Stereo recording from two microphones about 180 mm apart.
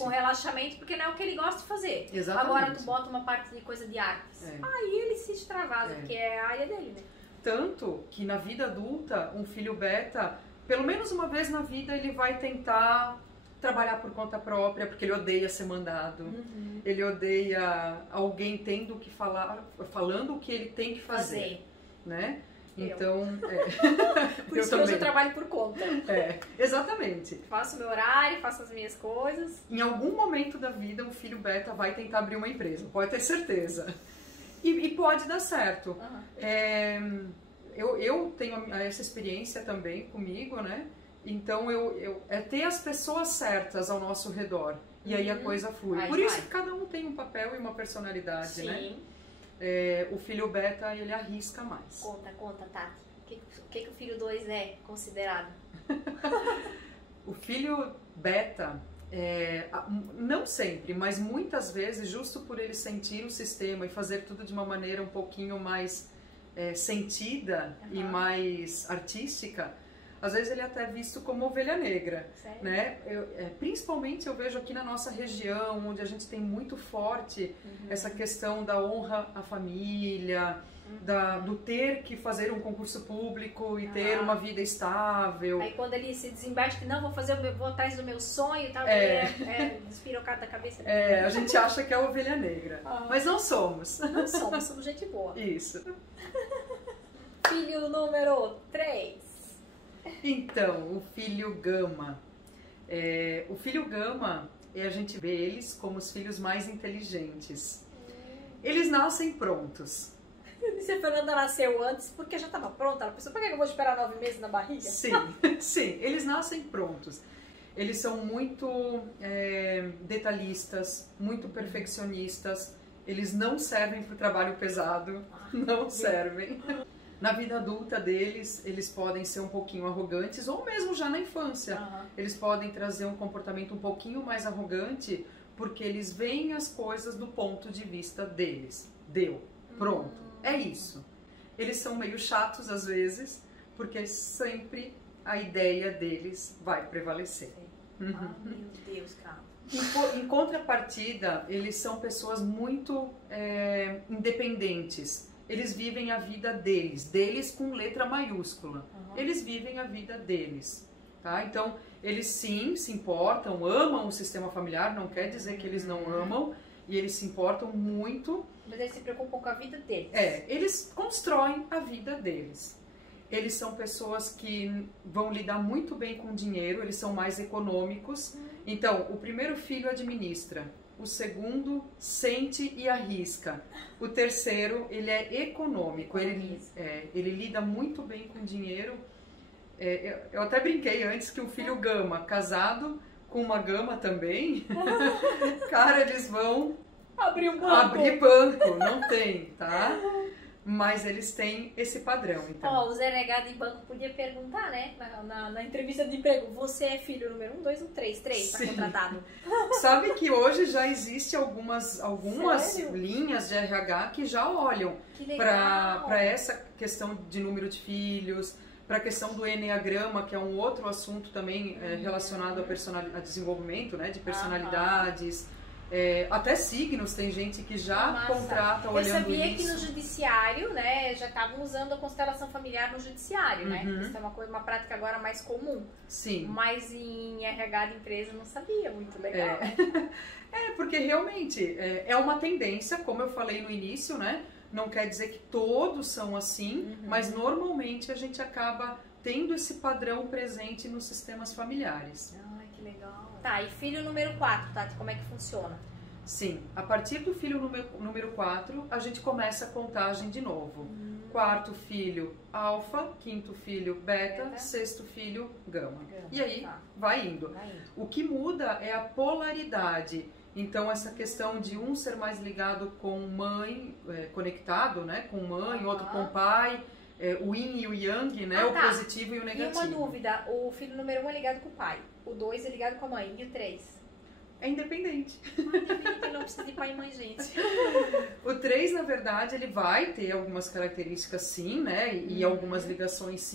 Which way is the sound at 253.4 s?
15° right (ahead or behind).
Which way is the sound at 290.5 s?
15° left (ahead or behind).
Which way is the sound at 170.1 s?
15° left (ahead or behind).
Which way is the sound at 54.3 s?
10° right (ahead or behind).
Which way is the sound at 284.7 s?
15° left (ahead or behind).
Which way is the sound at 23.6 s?
10° left (ahead or behind).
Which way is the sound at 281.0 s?
15° right (ahead or behind).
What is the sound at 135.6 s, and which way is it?
Speech, 15° left (ahead or behind).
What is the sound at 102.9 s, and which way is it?
Speech, 15° left (ahead or behind).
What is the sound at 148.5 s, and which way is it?
Speech, 15° left (ahead or behind).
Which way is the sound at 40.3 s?
15° left (ahead or behind).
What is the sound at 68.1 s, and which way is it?
A man's voice, 15° left (ahead or behind).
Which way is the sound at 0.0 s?
15° right (ahead or behind).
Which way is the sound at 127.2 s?
15° left (ahead or behind).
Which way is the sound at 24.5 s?
15° right (ahead or behind).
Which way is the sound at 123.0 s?
15° left (ahead or behind).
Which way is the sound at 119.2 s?
15° left (ahead or behind).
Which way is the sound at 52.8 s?
15° right (ahead or behind).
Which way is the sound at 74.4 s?
15° left (ahead or behind).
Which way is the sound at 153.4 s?
15° left (ahead or behind).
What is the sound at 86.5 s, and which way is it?
A woman's voice, 15° right (ahead or behind).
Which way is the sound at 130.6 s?
15° left (ahead or behind).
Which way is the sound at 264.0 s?
15° left (ahead or behind).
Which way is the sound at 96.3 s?
15° right (ahead or behind).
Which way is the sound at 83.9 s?
10° left (ahead or behind).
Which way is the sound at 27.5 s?
15° right (ahead or behind).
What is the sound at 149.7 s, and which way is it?
Speech, 20° right (ahead or behind).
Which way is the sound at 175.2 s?
15° left (ahead or behind).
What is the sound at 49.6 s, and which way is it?
Speech, 15° left (ahead or behind).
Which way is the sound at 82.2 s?
15° left (ahead or behind).